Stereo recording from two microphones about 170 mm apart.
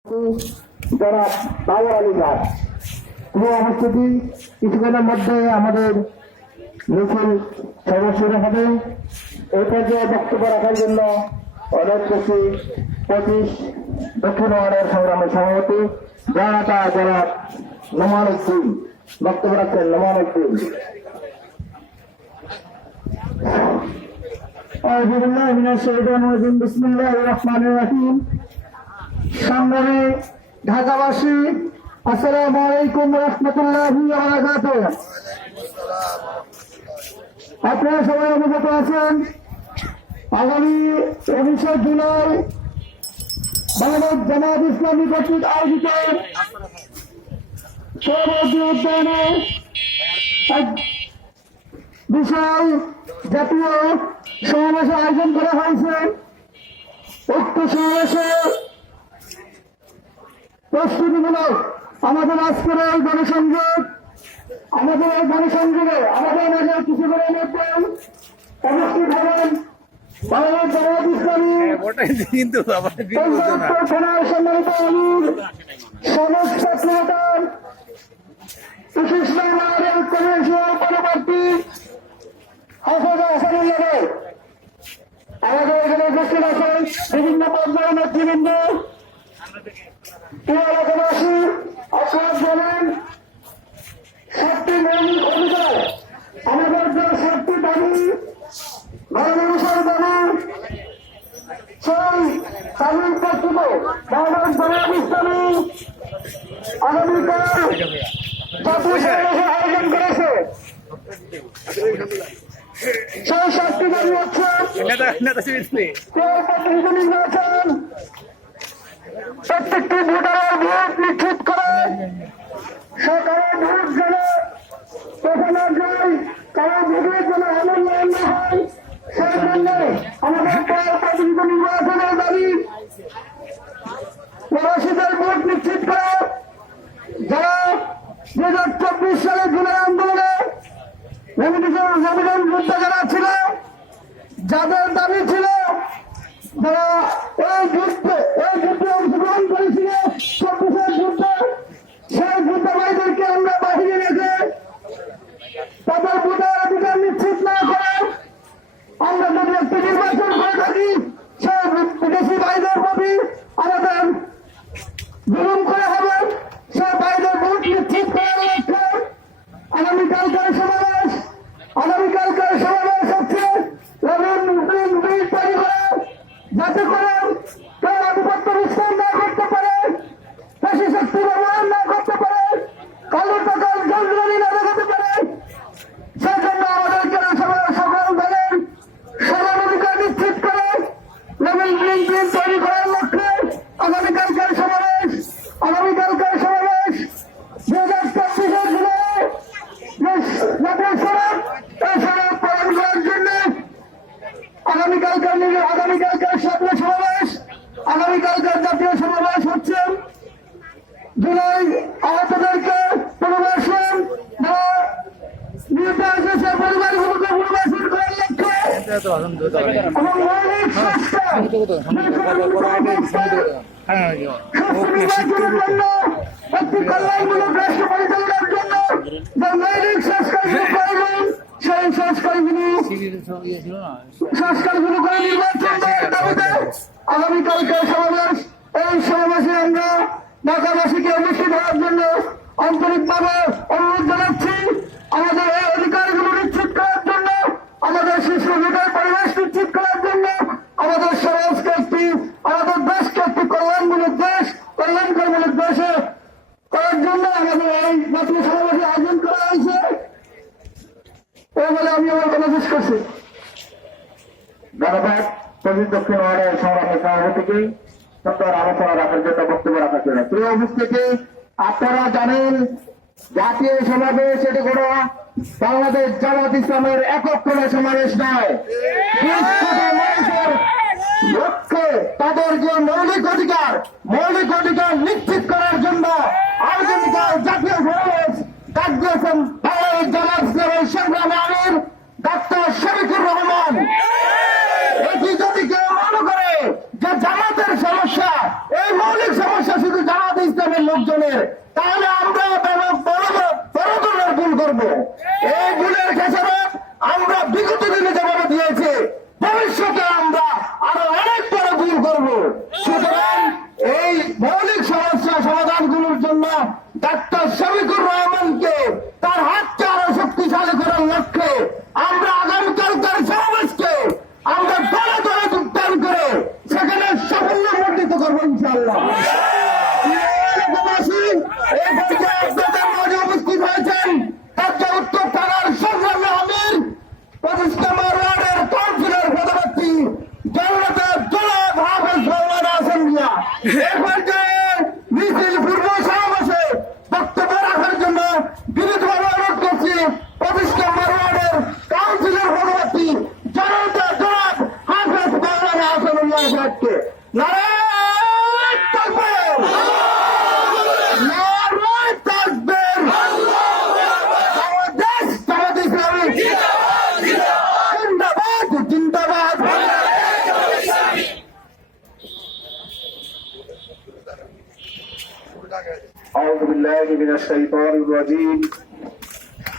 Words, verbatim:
যারা পাওয়ার অধিকার উপস্থিতি কিছুক্ষণের মধ্যে আমাদের মিছিল সভা শুরু হবে। এই পর্যায়ে বক্তব্য রাখার জন্য অনুরোধ করছি পঁচিশ দক্ষিণ ওয়ার্ডের সংগ্রামের সভাপতি জনতা যারা নোমান উদ্দিন বক্তব্য রাখছেন। নোমান উদ্দিন সংগ্রামী ঢাকাবাসী আসসালামু আলাইকুম রহমতুল্লাহি ওয়া বারাকাতুহু। আপনারা সবাই অবগত আছেন আগামী উনিশে জুলাই বাংলাদেশ জামায়াত ইসলামী কর্তৃক আয়োজিত সৌরভী উদ্যানে এক বিশাল জাতীয় সমাবেশের আয়োজন করা হয়েছে। উক্ত সমাবেশে প্রস্তুতিমূলক আমাদের আজকের এই গণসংযোগ আমাদের এই গণসংযোগে আমাদের মাঝে কিছুক্ষণের মধ্যে অনুষ্ঠিত হবেন বাংলাদেশ জামায়াত ইসলামী থানার সম্মানিত আমির সমাজ ছাত্র নেতা বিশিষ্ট কমিশনার পরবর্তী হাফেজ হাসানুল্লাহ আমাদের এখানে উপস্থিত আছেন বিভিন্ন পর্যায়ের নেতৃবৃন্দ এলাকাবাসী। আপনারা জানেন সাতটি মৌলিক অধিকার আমাদের যে সাতটি দাবি মানুষের দাবি সেই দাবির প্রেক্ষিতে বাংলাদেশ জামায়াত ইসলামী আগামীকাল জাতীয় সমাবেশের আয়োজন করেছে। সেই সাতটি দাবি হচ্ছে নির্বাচন, প্রত্যেকটি ভোটারের ভোট নিশ্চিত করে সরকারের ভোট যেন পেছানো যায়, কারো ভোটের যেন এমন না হয় সেই জন্য আমাদের প্রতিনিধি নির্বাচনের দাবি। প্রবাসীদের ভোট নিশ্চিত করে যারা দুই হাজার চব্বিশ সালে জুলাই আন্দোলনে রবিজন যুদ্ধ যারা ছিল, যাদের দাবি ছিল যারা এই যুদ্ধে এই যুদ্ধে অংশগ্রহণ করেছিল চব্বিশের যুদ্ধে, সেই যুদ্ধবাহীদেরকে আমরা বাহিরে রেখে তাদের ভোটার অধিকার নিশ্চিত না করে আমরা যদি একটি নির্বাচন করে থাকি সেই বিদেশি ভাইদের প্রতি আমাদের জুলুম করে হবে। সেই ভাইদের ভোট নিশ্চিত করার লক্ষ্যে আগামীকালকার সমাবেশ আগামীকালকার সমাবেশ হচ্ছে তৈরি করে যাতে করে কেউ আধিপত্য বিস্তার না করতে পারে, বেশি শক্তি ব্যবহার না করতে পারে, কালো টাকার জলদি না দেখাতে পারে। সেই জন্য আমাদেরকে সকল দলের সমান অধিকার নিশ্চিত করে নবীন প্রিন্ট তৈরি করার লক্ষ্যে আগামীকালকার সমাবেশ আগামীকালকার সমাবেশ দুই হাজার চব্বিশের দিনে জাতীয় সড়ক এই সড়ক পালন করার জন্য আগামীকালকার আগামীকালকার জাতীয় সমাবেশ আগামীকালকার জাতীয় সমাবেশ হচ্ছে জুলাই আহতদেরকে পুনর্বাসন পরিবারগুলোকে পুনর্বাসন করার লক্ষ্যে এবং মৌলিক নির্বাচনের জন্য একটি কল্যাণমূলক রাষ্ট্র পরিচালনার জন্য যে মৌলিক সংস্কারগুলো প্রয়োজন সেই সংস্কারগুলো সংস্কারগুলো করে নির্বাচন করার দাবিতে আগামীকালকার সমাবেশ এই সমাবেশে আমরা ঢাকাবাসীকে উপস্থিত হওয়ার জন্য আন্তরিকভাবে অনুরোধ জানাচ্ছি। আমাদের এই অধিকারগুলো নিশ্চিত করার জন্য আমাদের শিশু অধিকার পরিবেশ নিশ্চিত করার জন্য আমাদের সমাজকে একটি আমাদের দেশকে একটি কল্যাণমূলক দেশ কল্যাণকরমূলক দেশে করার জন্য আমাদের এই জাতীয় সমাবেশে আয়োজন করা হয়েছে। এই বলে আমি আমার কথা শেষ করছি। ধন্যবাদ প্রবীণ দক্ষিণ ওয়ার্ডের সংগ্রামের সভাপতিকে সুন্দর আলোচনা রাখার জন্য বক্তব্য রাখার জন্য। প্রিয় উপস্থিতি, আপনারা জানেন জাতীয় সমাবেশ এটি কোন বাংলাদেশ জামাত ইসলামের একক কোন সমাবেশ নয়। মানুষের লক্ষ্যে তাদের যে মৌলিক অধিকার মৌলিক অধিকার নিশ্চিত করার জন্য আগামীকাল জাতীয় সমাবেশ ডাক দিয়েছেন বাংলাদেশ জামাত ইসলামের সংগ্রামী আমির ডাক্তার শফিকুর রহমান। এটি যদি কেউ মনে করে যে জামাতের সমস্যা এই মৌলিক সমস্যা শুধু জামাত ইসলামের লোকজনের, তাহলে আমরা বড় ধরনের ভুল করবো। এই ভুলের খেসারত আমরা বিগত দিনে যেভাবে দিয়েছি, ভবিষ্যতে আমরা আরো অনেক বড় ভুল করবো। সুতরাং এই মৌলিক সমস্যা সমাধানগুলোর জন্য ডাক্তার শফিকুর রহমানকে তার হাতকে আরো শক্তিশালী করার লক্ষ্যে আমরা আগামীকালকার সমাবেশকে আমরা দলে দলে যোগদান করে সেখানে সাফল্য মণ্ডিত করবো ইনশাআল্লাহ। এই পর্যায়ে আপনাদের মাঝে উপস্থিত হয়েছেন ঢাকা উত্তর থানার সংগ্রামী আমির প্রতিষ্ঠা ওয়ার্ডের কাউন্সিলর পদপ্রার্থী জননেতা জনাব হাফেজ মাওলানা হাসান মিয়া। এই পর্যায়ে মিছিল পূর্ব সমাবেশে বক্তব্য রাখার জন্য বিনীতভাবে অনুরোধ করছি প্রতিষ্ঠা ওয়ার্ডের কাউন্সিলর পদপ্রার্থী জননেতা জনাব হাফেজ মাওলানা হাসান মিয়া সাহেবকে। নারায়ণ তাকবীর, নারায়ণ তাকবীর, বাংলাদেশ জামাত ইসলামী জিন্দাবাদ জিন্দাবাদ। আউযু বিল্লাহি মিনাশ শাইতানির রাজীম।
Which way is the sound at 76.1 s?
40° left (ahead or behind).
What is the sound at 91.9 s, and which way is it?
A man's voice, 45° left (ahead or behind).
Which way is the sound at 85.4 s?
55° left (ahead or behind).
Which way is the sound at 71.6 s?
10° left (ahead or behind).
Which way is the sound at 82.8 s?
45° left (ahead or behind).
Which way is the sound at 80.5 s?
40° left (ahead or behind).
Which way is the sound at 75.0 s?
20° left (ahead or behind).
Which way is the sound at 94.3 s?
50° left (ahead or behind).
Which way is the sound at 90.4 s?
45° left (ahead or behind).